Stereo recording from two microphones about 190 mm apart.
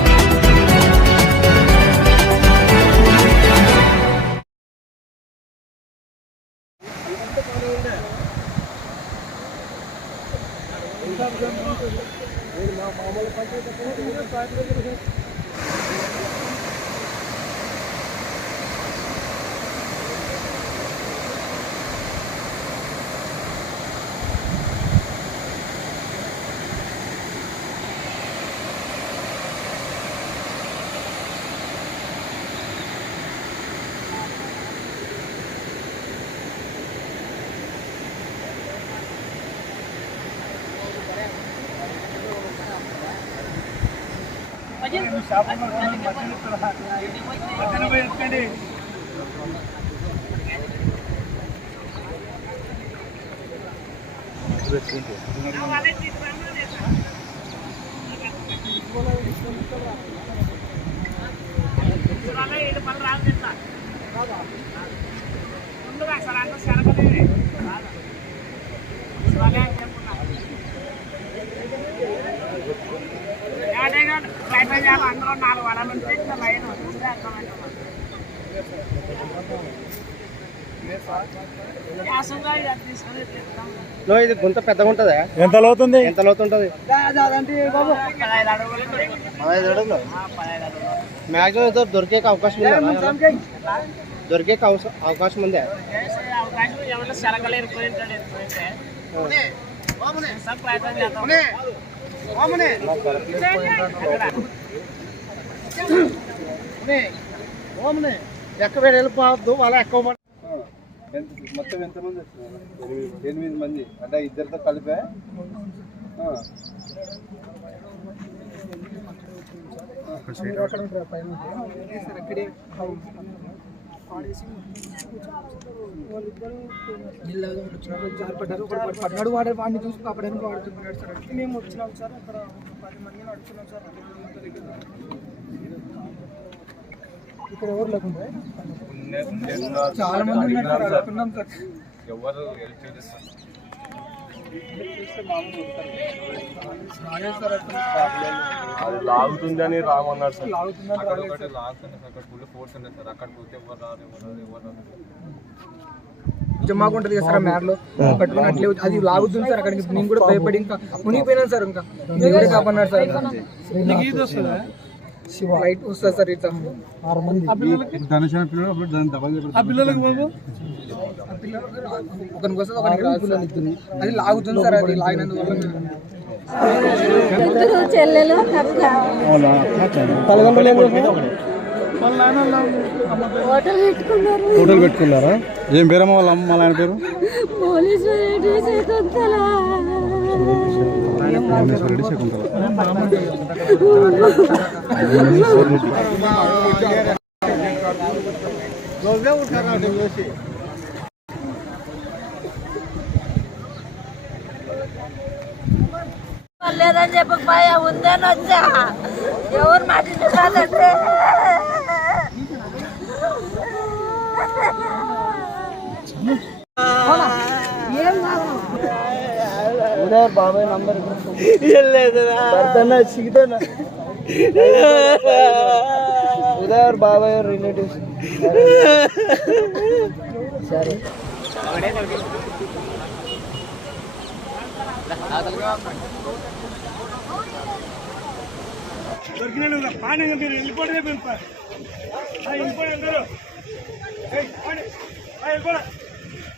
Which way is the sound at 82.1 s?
20° left (ahead or behind).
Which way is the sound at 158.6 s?
5° right (ahead or behind).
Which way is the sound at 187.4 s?
Centre (ahead or behind).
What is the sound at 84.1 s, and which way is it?
Speech, 35° right (ahead or behind).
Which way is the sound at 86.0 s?
40° right (ahead or behind).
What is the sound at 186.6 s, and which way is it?
Speech, 35° right (ahead or behind).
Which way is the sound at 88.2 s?
5° left (ahead or behind).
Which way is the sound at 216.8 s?
10° left (ahead or behind).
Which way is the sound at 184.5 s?
40° left (ahead or behind).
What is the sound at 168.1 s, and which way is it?
Speech, 55° left (ahead or behind).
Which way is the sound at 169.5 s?
55° right (ahead or behind).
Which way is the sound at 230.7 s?
5° left (ahead or behind).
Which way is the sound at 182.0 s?
35° right (ahead or behind).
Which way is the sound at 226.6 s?
30° left (ahead or behind).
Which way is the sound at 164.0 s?
65° right (ahead or behind).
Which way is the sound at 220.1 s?
25° left (ahead or behind).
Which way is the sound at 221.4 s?
5° left (ahead or behind).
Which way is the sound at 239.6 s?
25° right (ahead or behind).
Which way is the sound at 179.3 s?
45° right (ahead or behind).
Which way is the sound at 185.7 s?
35° right (ahead or behind).